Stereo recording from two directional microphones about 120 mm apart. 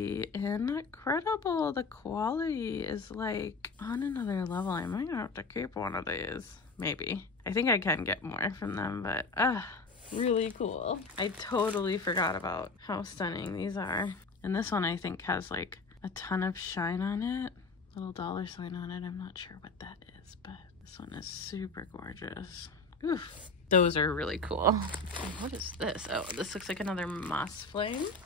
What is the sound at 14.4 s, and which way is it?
Speech, 20° left (ahead or behind).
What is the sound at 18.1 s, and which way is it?
Speech, 40° left (ahead or behind).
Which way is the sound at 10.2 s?
75° left (ahead or behind).